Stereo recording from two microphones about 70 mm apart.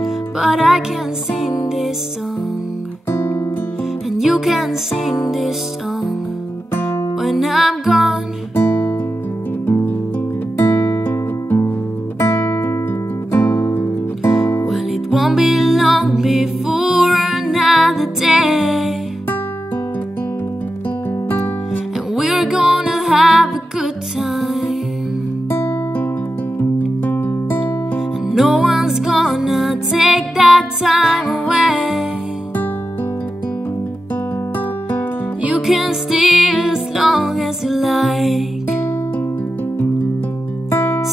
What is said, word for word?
but I can sing this song, and you can sing this song when I'm gone. Well, it won't be long before another day, and we're gonna have a good time, and no one's gonna take that time away. You can stay as long as you like.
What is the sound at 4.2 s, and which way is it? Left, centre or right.
Music, centre.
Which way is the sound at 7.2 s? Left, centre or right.
Centre.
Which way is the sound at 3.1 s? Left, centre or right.
Left.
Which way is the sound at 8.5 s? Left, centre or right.
Left.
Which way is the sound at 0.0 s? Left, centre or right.
Centre.